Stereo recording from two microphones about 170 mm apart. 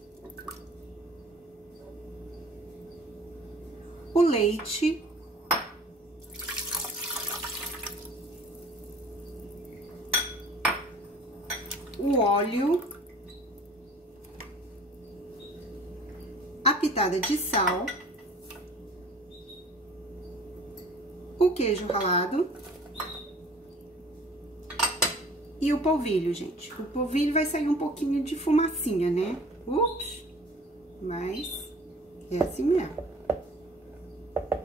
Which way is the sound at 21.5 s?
40° left (ahead or behind).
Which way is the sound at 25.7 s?
40° left (ahead or behind).